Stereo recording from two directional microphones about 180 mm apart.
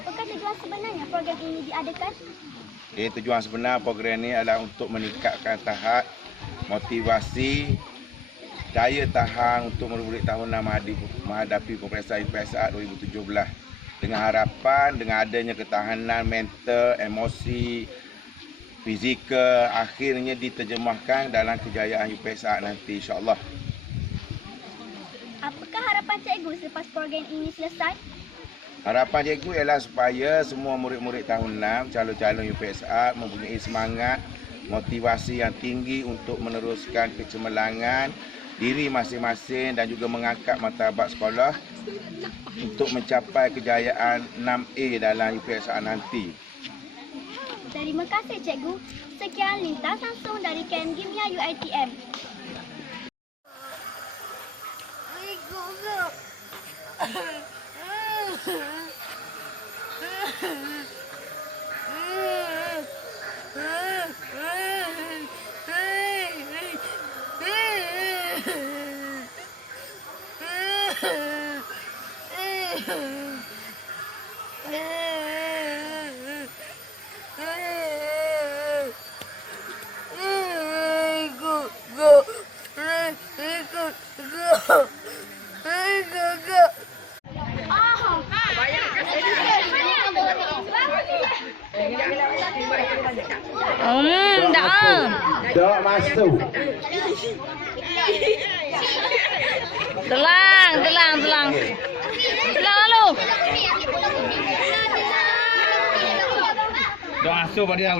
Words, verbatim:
Apakah tujuan sebenarnya program ini diadakan? Okay, tujuan sebenar program ini adalah untuk meningkatkan tahap motivasi daya tahan untuk murid-murid tahun enam menghadapi peperiksaan U P S A dua ribu tujuh belas dengan harapan dengan adanya ketahanan mental, emosi, fizikal akhirnya diterjemahkan dalam kejayaan U P S A nanti insya-Allah. Apakah harapan cikgu selepas program ini selesai? Harapan cikgu ialah supaya semua murid-murid tahun enam calon-calon U P S A mempunyai semangat, motivasi yang tinggi untuk meneruskan kecemerlangan diri masing-masing dan juga mengangkat martabat sekolah untuk mencapai kejayaan enam A dalam U P S A nanti. Terima kasih cikgu. Sekian lintas langsung dari Kem Kimia U I T M. Hmm, dah. Dah masuk. Telang, telang, telang. Telang lalu. Dah masuk pada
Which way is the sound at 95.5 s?
40° left (ahead or behind).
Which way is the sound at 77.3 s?
Centre (ahead or behind).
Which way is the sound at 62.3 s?
Centre (ahead or behind).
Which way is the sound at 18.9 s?
Centre (ahead or behind).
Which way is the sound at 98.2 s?
75° right (ahead or behind).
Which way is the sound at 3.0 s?
Centre (ahead or behind).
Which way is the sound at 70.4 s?
Centre (ahead or behind).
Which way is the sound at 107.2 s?
35° left (ahead or behind).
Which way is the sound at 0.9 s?
15° right (ahead or behind).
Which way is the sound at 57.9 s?
20° right (ahead or behind).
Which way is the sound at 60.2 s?
Centre (ahead or behind).